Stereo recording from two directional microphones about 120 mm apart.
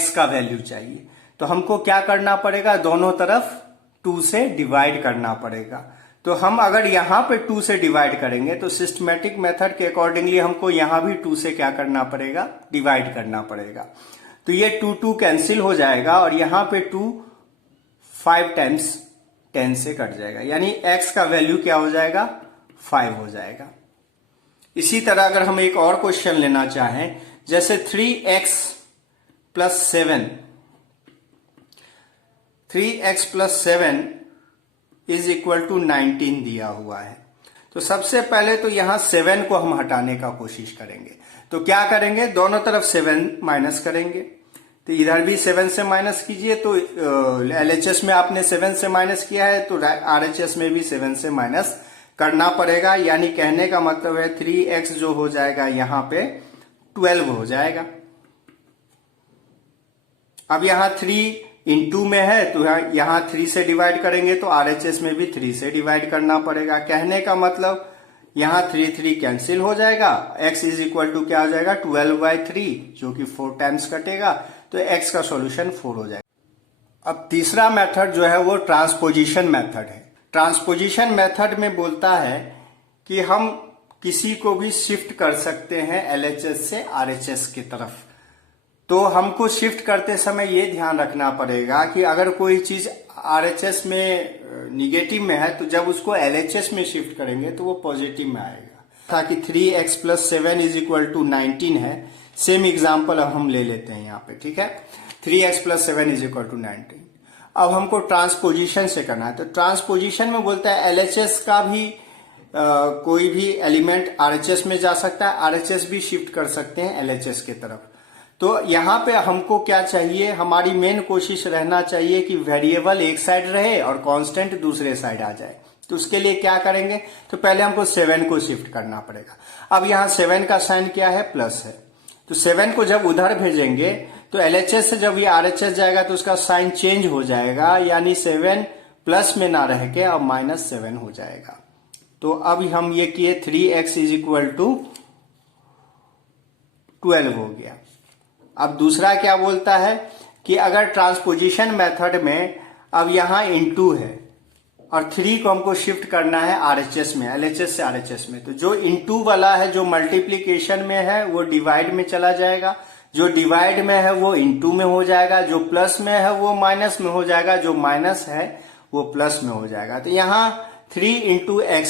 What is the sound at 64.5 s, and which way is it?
A man's voice, 25° left (ahead or behind).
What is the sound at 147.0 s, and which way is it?
A woman's voice, 30° left (ahead or behind).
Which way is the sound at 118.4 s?
40° left (ahead or behind).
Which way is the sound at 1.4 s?
25° left (ahead or behind).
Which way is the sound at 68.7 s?
40° left (ahead or behind).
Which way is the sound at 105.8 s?
35° left (ahead or behind).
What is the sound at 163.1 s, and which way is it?
Speech, 40° left (ahead or behind).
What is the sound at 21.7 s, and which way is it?
Speech, 25° left (ahead or behind).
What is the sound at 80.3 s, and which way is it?
Speech, 40° left (ahead or behind).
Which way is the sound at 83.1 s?
30° left (ahead or behind).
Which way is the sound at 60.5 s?
35° left (ahead or behind).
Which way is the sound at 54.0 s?
20° left (ahead or behind).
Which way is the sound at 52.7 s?
40° left (ahead or behind).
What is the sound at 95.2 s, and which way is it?
Speech, 20° left (ahead or behind).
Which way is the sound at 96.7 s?
45° left (ahead or behind).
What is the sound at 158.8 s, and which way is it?
Speech, 40° left (ahead or behind).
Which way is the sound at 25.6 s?
45° left (ahead or behind).